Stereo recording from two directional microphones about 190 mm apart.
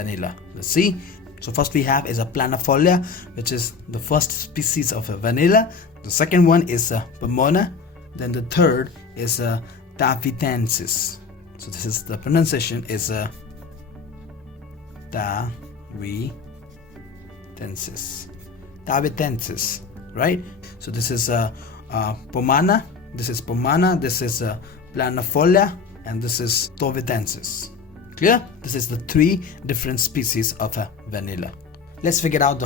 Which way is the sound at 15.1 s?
50° left (ahead or behind).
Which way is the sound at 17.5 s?
45° left (ahead or behind).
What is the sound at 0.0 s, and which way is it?
Speech, 45° left (ahead or behind).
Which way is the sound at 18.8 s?
45° left (ahead or behind).